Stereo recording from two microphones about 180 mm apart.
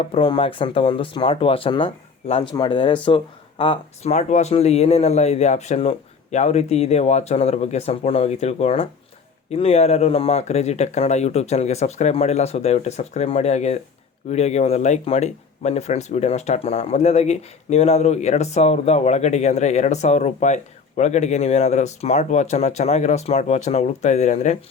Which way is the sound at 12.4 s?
35° left (ahead or behind).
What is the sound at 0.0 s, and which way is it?
Speech, 30° left (ahead or behind).